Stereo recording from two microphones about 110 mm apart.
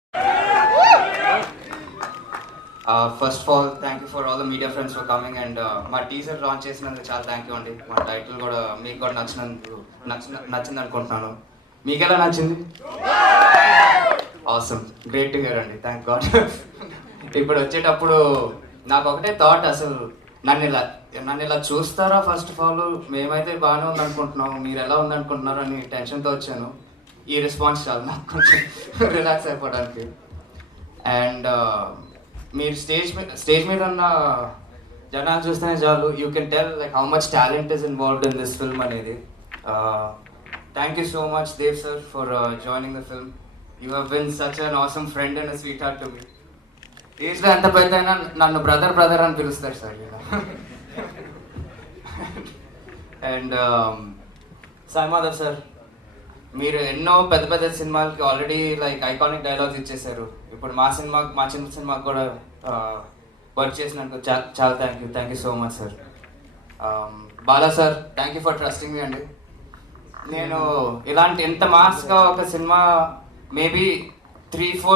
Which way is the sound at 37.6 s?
40° right (ahead or behind).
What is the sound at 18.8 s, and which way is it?
A man's voice, 40° right (ahead or behind).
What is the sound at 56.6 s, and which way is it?
A man's voice, 40° right (ahead or behind).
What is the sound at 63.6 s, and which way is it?
A man's voice, 40° right (ahead or behind).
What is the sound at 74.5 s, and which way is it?
A man's voice, 40° right (ahead or behind).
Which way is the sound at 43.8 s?
45° right (ahead or behind).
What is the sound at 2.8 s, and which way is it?
A man's voice, 40° right (ahead or behind).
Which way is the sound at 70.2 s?
35° right (ahead or behind).